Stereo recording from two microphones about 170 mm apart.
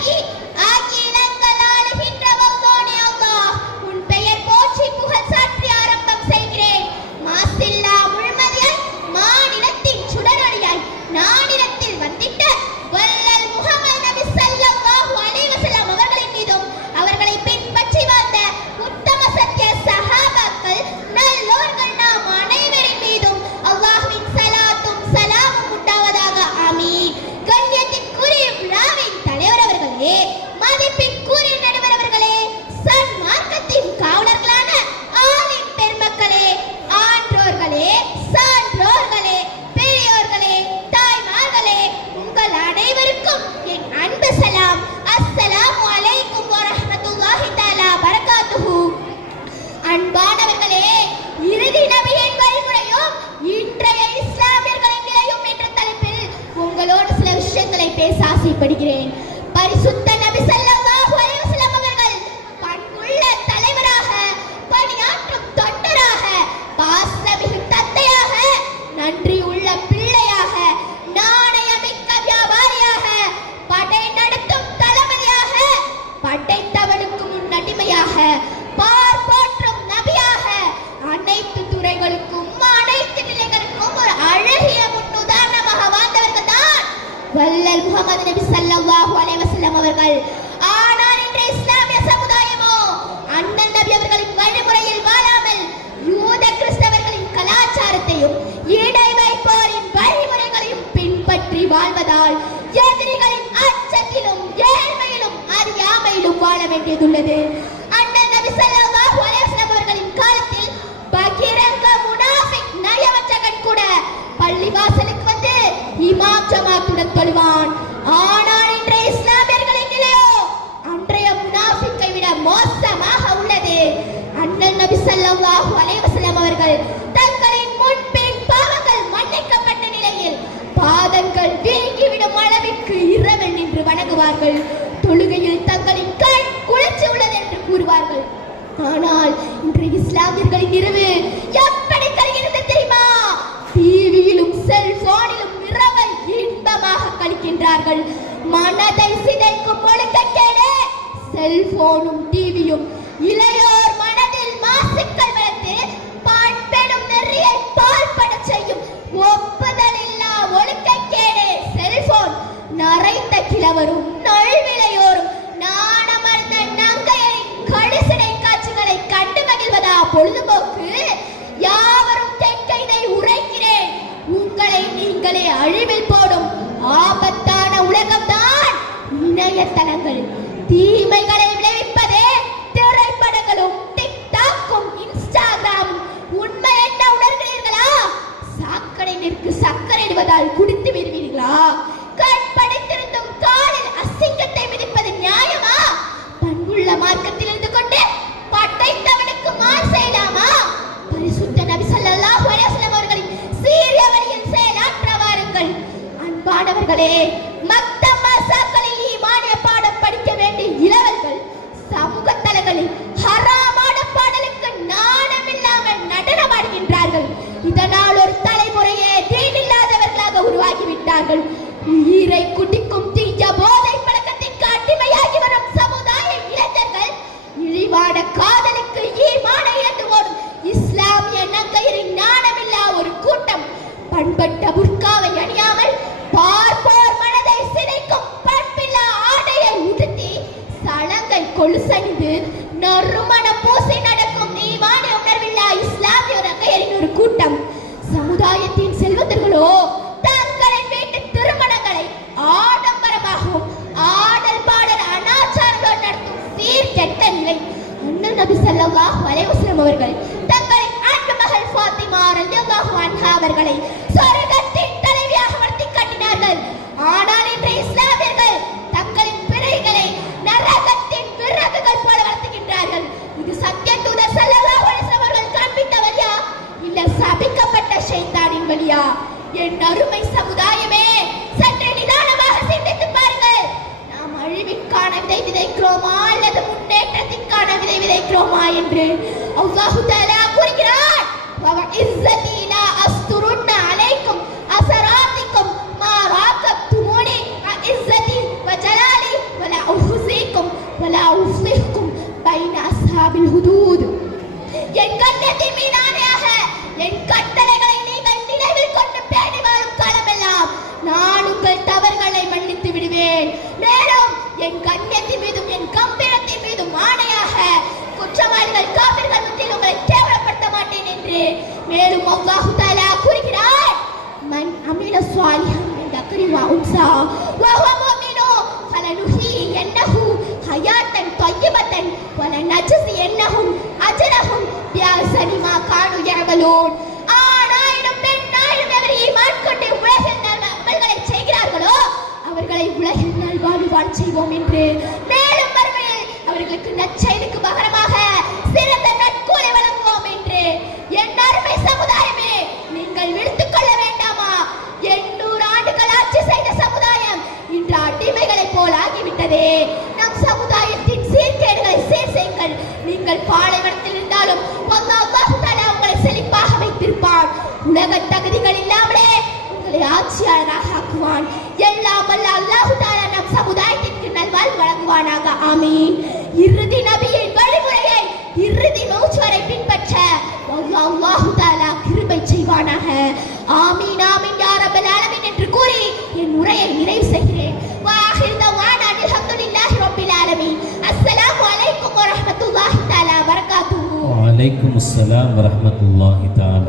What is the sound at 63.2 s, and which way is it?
Children playing, 55° left (ahead or behind).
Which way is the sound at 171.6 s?
55° left (ahead or behind).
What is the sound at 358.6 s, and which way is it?
Children playing, 55° left (ahead or behind).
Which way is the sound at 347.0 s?
55° left (ahead or behind).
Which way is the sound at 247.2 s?
55° left (ahead or behind).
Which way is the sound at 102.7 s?
55° left (ahead or behind).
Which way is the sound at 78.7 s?
55° left (ahead or behind).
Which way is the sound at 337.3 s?
55° left (ahead or behind).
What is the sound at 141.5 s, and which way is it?
Music, 55° left (ahead or behind).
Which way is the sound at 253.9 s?
55° left (ahead or behind).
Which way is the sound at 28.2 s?
55° left (ahead or behind).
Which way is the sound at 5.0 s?
55° left (ahead or behind).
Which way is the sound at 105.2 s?
55° left (ahead or behind).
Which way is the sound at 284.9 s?
55° left (ahead or behind).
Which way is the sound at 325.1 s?
55° left (ahead or behind).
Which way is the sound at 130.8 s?
55° left (ahead or behind).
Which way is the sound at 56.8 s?
55° left (ahead or behind).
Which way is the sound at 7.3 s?
55° left (ahead or behind).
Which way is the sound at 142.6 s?
55° left (ahead or behind).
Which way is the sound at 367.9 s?
55° left (ahead or behind).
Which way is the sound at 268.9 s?
55° left (ahead or behind).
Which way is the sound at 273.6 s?
55° left (ahead or behind).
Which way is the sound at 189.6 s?
55° left (ahead or behind).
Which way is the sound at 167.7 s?
55° left (ahead or behind).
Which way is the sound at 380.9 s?
55° left (ahead or behind).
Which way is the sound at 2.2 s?
55° left (ahead or behind).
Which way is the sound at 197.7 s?
55° left (ahead or behind).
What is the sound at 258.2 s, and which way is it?
A woman's voice, 55° left (ahead or behind).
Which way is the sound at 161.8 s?
55° left (ahead or behind).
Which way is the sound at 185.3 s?
55° left (ahead or behind).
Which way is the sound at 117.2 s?
55° left (ahead or behind).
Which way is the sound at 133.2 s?
55° left (ahead or behind).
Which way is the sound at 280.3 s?
55° left (ahead or behind).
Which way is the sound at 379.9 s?
55° left (ahead or behind).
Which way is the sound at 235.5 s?
55° left (ahead or behind).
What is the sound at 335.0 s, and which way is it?
Speech, 55° left (ahead or behind).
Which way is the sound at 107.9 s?
55° left (ahead or behind).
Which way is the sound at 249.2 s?
55° left (ahead or behind).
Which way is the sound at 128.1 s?
55° left (ahead or behind).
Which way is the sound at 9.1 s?
55° left (ahead or behind).